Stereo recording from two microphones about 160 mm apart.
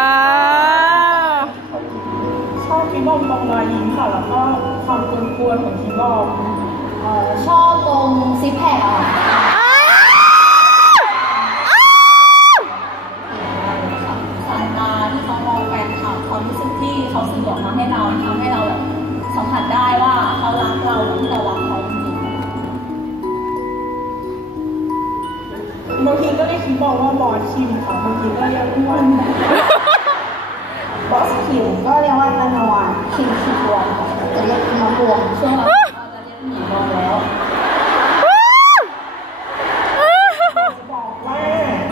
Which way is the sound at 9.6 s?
25° right (ahead or behind).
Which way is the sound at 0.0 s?
20° right (ahead or behind).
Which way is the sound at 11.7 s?
25° right (ahead or behind).